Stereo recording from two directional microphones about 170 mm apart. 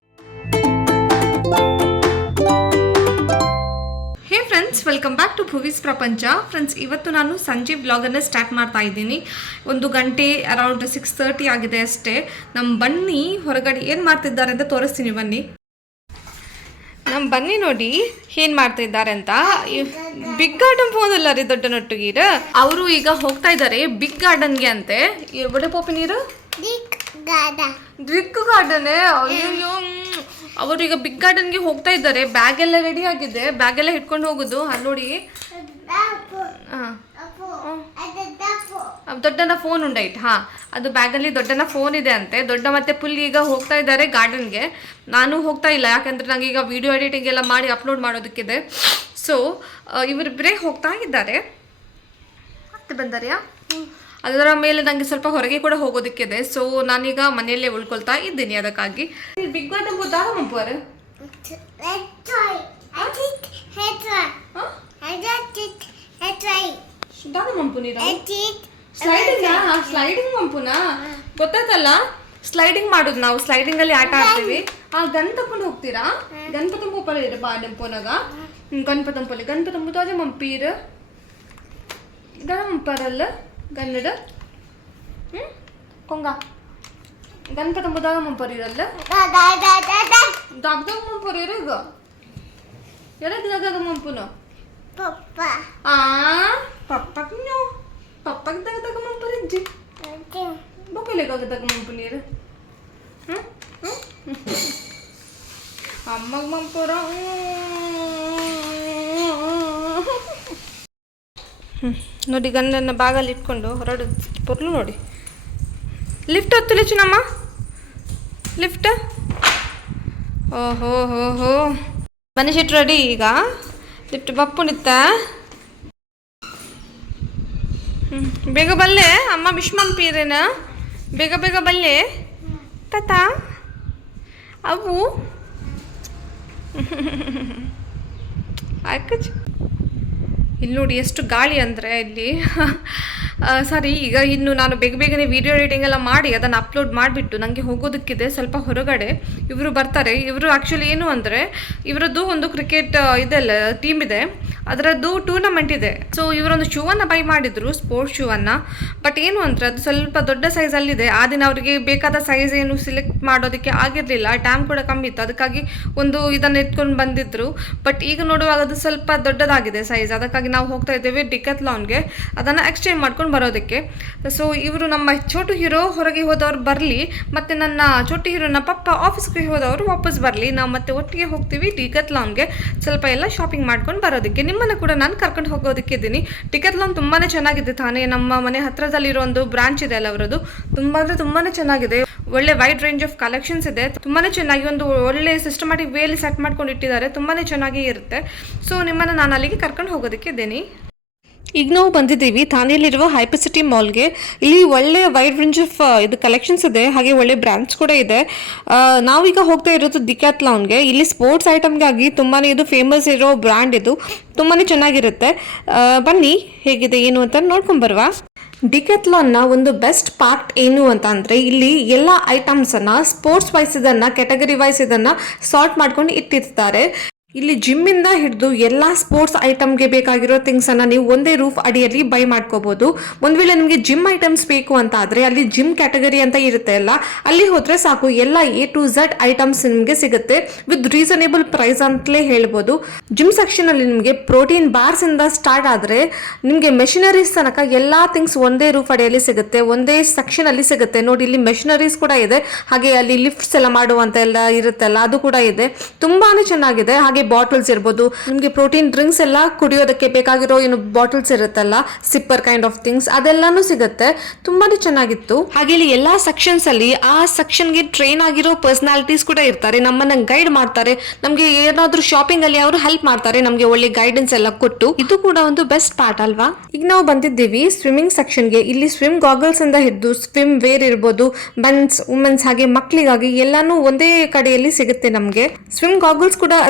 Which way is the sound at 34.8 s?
15° left (ahead or behind).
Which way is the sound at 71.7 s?
35° left (ahead or behind).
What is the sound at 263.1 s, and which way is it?
A woman's voice, 30° left (ahead or behind).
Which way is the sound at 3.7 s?
30° right (ahead or behind).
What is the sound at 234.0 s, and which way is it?
A woman's voice, 20° left (ahead or behind).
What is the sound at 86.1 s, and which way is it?
A woman's voice, 10° left (ahead or behind).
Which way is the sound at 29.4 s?
15° right (ahead or behind).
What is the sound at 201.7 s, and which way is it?
A woman's voice, 25° left (ahead or behind).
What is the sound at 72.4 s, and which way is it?
A woman's voice, 25° left (ahead or behind).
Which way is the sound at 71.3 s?
35° left (ahead or behind).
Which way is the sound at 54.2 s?
Centre (ahead or behind).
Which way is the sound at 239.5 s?
30° left (ahead or behind).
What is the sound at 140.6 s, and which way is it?
A woman's voice, centre (ahead or behind).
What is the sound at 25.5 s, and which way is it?
A child's voice, 15° right (ahead or behind).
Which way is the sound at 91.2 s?
15° left (ahead or behind).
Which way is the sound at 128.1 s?
5° right (ahead or behind).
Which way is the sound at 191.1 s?
15° right (ahead or behind).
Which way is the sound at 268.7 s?
40° left (ahead or behind).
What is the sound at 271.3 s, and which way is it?
A woman's voice, 20° left (ahead or behind).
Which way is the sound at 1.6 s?
35° left (ahead or behind).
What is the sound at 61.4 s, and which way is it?
A child's voice, 15° right (ahead or behind).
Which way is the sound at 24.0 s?
Centre (ahead or behind).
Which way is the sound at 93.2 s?
15° left (ahead or behind).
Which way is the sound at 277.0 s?
25° left (ahead or behind).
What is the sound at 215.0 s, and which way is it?
A woman's voice, 30° left (ahead or behind).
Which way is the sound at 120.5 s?
Centre (ahead or behind).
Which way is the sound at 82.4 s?
10° left (ahead or behind).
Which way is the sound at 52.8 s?
10° right (ahead or behind).